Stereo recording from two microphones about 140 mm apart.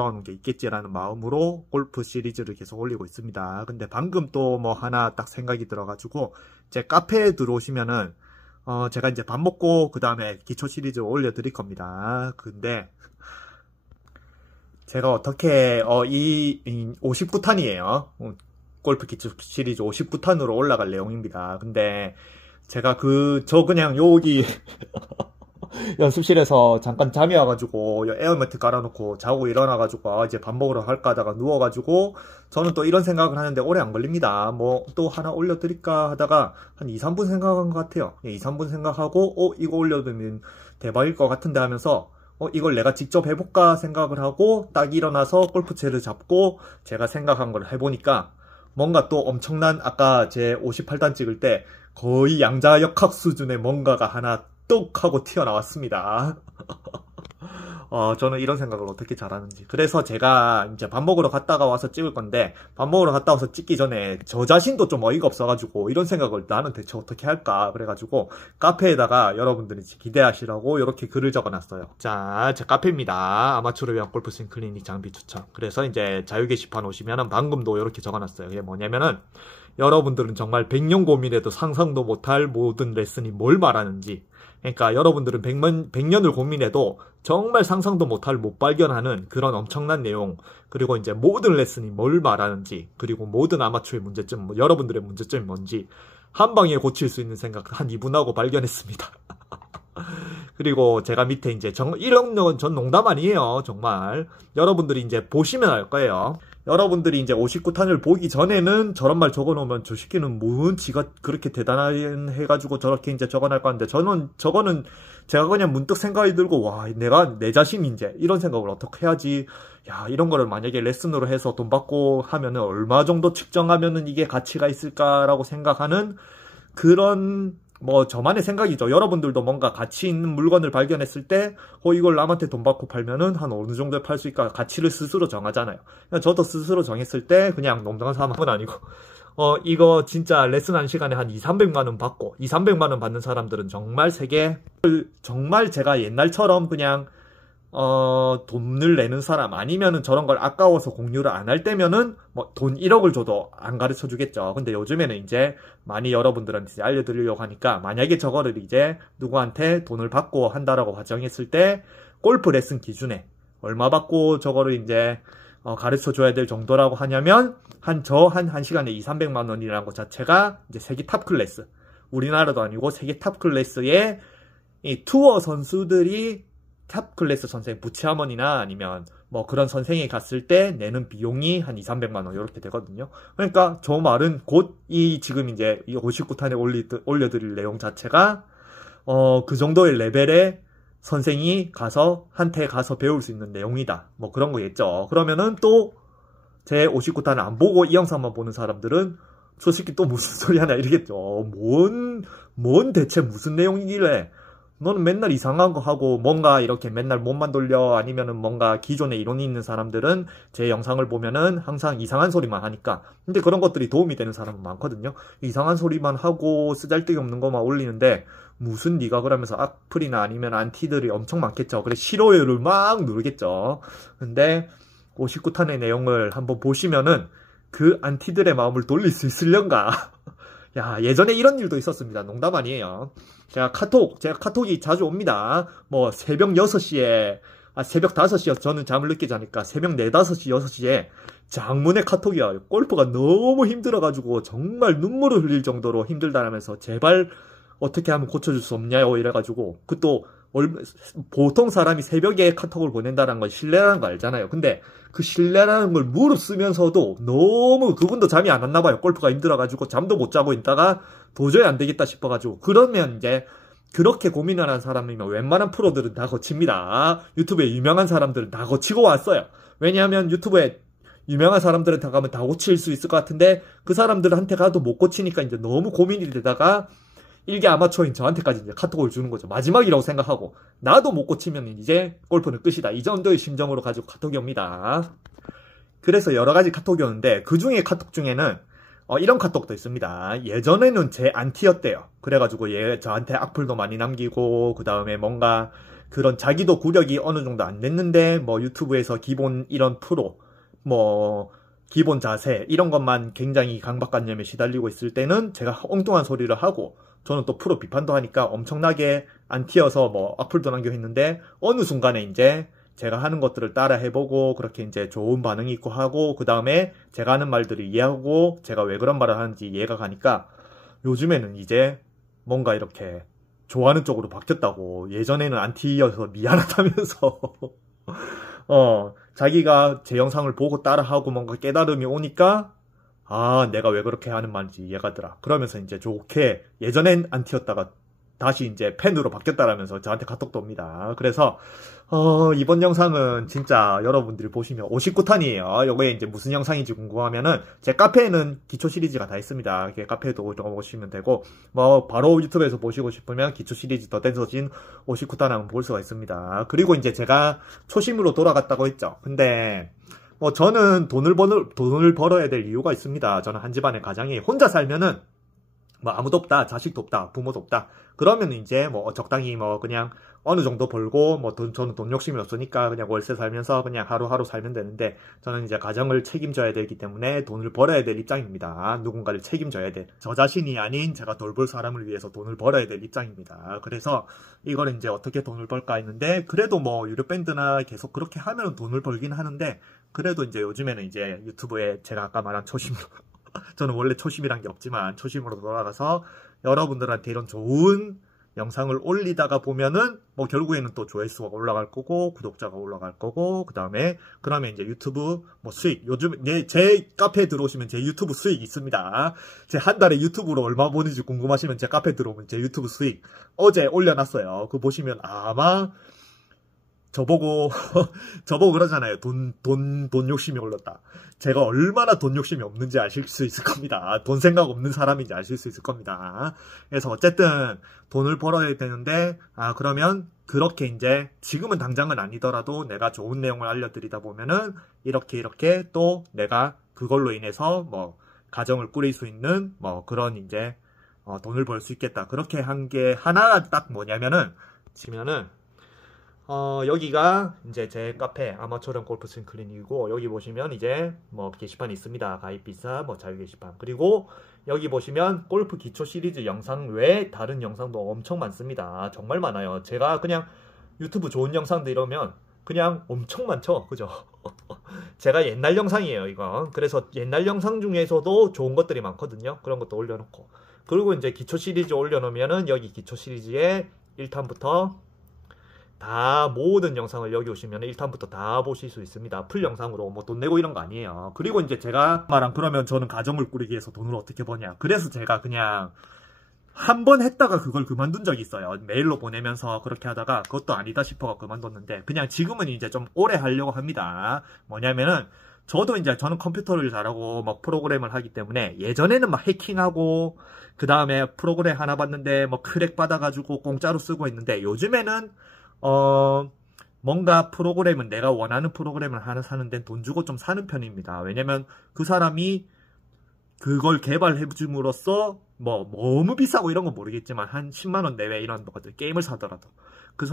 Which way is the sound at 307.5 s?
15° right (ahead or behind).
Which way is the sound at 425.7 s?
20° right (ahead or behind).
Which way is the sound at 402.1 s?
20° right (ahead or behind).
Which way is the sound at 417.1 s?
20° right (ahead or behind).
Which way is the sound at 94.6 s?
15° right (ahead or behind).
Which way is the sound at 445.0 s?
10° right (ahead or behind).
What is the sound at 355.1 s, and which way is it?
Speech, 20° right (ahead or behind).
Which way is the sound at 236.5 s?
25° right (ahead or behind).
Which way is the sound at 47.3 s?
15° right (ahead or behind).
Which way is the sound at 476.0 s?
Centre (ahead or behind).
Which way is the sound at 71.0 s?
15° right (ahead or behind).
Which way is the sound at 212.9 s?
20° right (ahead or behind).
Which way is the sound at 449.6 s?
10° right (ahead or behind).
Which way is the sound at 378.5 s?
15° right (ahead or behind).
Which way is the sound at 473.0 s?
5° right (ahead or behind).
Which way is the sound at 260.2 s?
20° right (ahead or behind).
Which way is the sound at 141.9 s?
15° right (ahead or behind).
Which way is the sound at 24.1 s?
45° right (ahead or behind).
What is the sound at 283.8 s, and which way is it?
Speech, 20° right (ahead or behind).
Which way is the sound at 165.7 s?
15° right (ahead or behind).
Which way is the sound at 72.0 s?
Centre (ahead or behind).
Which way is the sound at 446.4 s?
5° right (ahead or behind).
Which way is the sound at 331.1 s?
15° right (ahead or behind).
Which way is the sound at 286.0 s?
20° right (ahead or behind).